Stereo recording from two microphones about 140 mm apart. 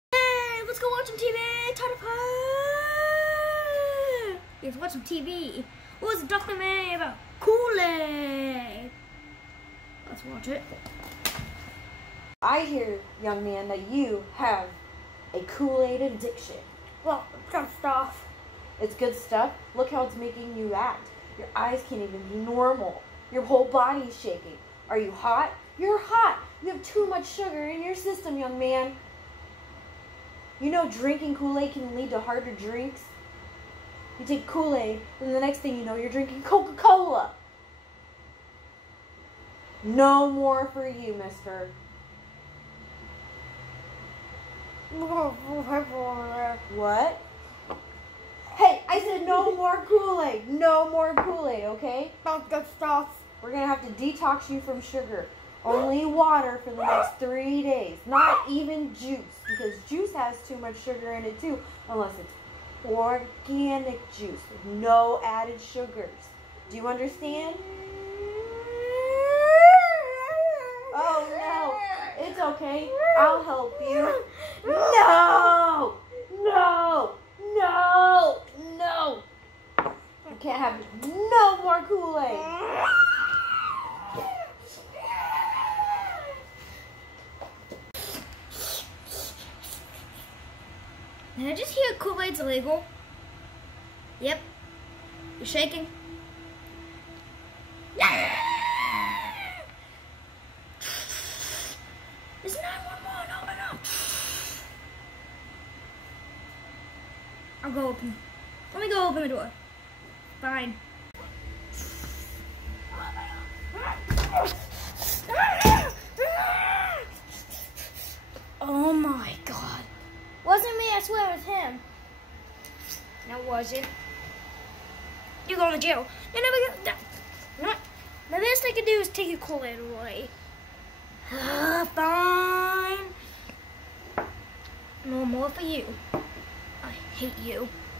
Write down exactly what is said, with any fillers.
Hey, let's go watch some T V. Time to play. Let's watch some T V. What was a documentary about Kool-Aid? Let's watch it. I hear, young man, that you have a Kool-Aid addiction. Well, it's good stuff. It's good stuff? Look how it's making you act. Your eyes can't even be normal. Your whole body's shaking. Are you hot? You're hot. You have too much sugar in your system, young man. You know drinking Kool-Aid can lead to harder drinks? You take Kool-Aid, and the next thing you know, you're drinking Coca-Cola. No more for you, mister. What? Hey, I said no more Kool-Aid. No more Kool-Aid, okay? Don't good stuff. We're going to have to detox you from sugar. Only water for the next three days. Not even juice, because juice has too much sugar in it too, unless it's organic juice with no added sugars. Do you understand? Oh no, it's okay. I'll help you. No, no, no, no. You can't have no more Kool-Aid. Did I just hear Kool-Aid's illegal? Yep. You're shaking? It's nine one one, open up! I'll go open. Let me go open the door. Fine. Oh my god. Wasn't me, I swear it was him. No, it wasn't. You're going to jail. You're never gonna. No. The best I can do is take your Kool-Aid away. Uh, fine. No more for you. I hate you.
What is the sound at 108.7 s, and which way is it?
Speech, 5° left (ahead or behind).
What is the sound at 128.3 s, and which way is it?
A woman's voice, 5° left (ahead or behind).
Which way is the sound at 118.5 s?
40° right (ahead or behind).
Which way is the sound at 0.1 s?
Centre (ahead or behind).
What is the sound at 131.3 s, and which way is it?
Child singing, 5° left (ahead or behind).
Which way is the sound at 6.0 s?
5° right (ahead or behind).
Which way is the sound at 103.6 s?
10° left (ahead or behind).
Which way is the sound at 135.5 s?
5° left (ahead or behind).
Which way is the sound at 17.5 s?
5° right (ahead or behind).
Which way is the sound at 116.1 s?
30° left (ahead or behind).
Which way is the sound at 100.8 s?
10° left (ahead or behind).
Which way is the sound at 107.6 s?
Centre (ahead or behind).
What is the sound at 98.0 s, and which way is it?
Screaming, centre (ahead or behind).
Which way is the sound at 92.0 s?
5° left (ahead or behind).